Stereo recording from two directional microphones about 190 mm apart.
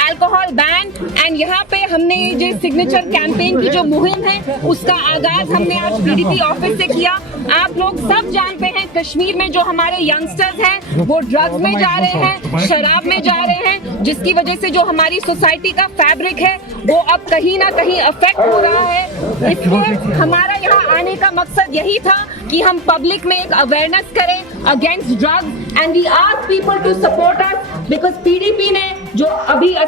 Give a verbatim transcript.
Alcohol ban and यहाँ पे हमने जो सिग्नेचर कैंपेन की जो मुहिम है उसका आगाज हमने आज पीडीपी ऑफिस से किया। आप लोग सब जानते हैं कश्मीर में जो हमारे यंगस्टर्स हैं वो ड्रग्स में जा रहे हैं, शराब में जा रहे हैं, जिसकी वजह से जो हमारी सोसाइटी का फैब्रिक है वो अब कहीं ना कहीं अफेक्ट हो रहा है। इसलिए हमारा यहाँ आने का मकसद यही था कि हम पब्लिक में एक अवेयरनेस करें against drugs and we ask people to support us because PDP ने जो अभी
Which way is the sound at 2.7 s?
45° left (ahead or behind).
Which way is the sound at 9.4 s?
40° left (ahead or behind).